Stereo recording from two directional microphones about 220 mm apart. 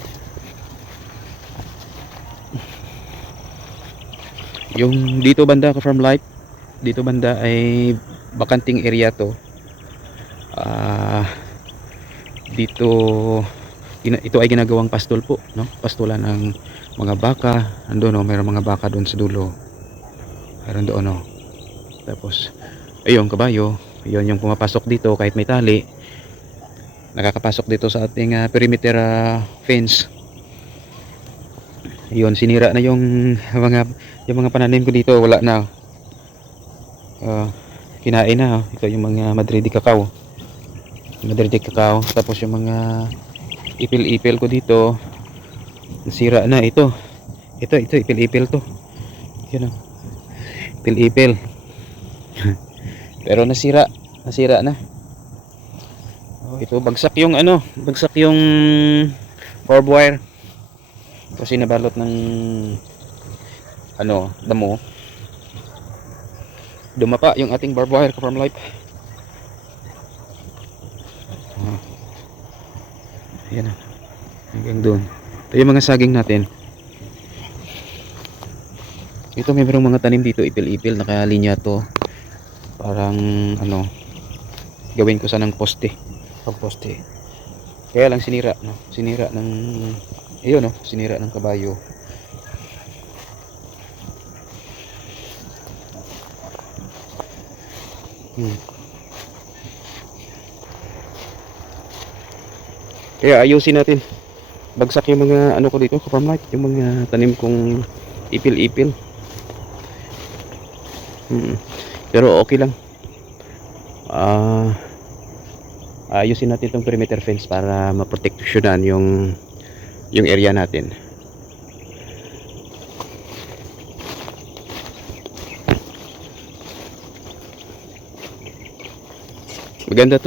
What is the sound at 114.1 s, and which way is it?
Speech, 5° right (ahead or behind).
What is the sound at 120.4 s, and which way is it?
Speech, 5° right (ahead or behind).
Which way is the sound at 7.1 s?
5° right (ahead or behind).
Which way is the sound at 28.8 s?
5° left (ahead or behind).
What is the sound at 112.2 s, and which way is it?
Speech, 20° left (ahead or behind).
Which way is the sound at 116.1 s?
10° right (ahead or behind).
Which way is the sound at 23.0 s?
5° right (ahead or behind).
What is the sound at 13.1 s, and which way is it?
Speech, centre (ahead or behind).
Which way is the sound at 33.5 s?
Centre (ahead or behind).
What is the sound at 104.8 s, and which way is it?
Speech, 10° right (ahead or behind).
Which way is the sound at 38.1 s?
5° left (ahead or behind).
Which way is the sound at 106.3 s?
5° left (ahead or behind).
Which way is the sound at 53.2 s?
25° left (ahead or behind).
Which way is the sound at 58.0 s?
20° left (ahead or behind).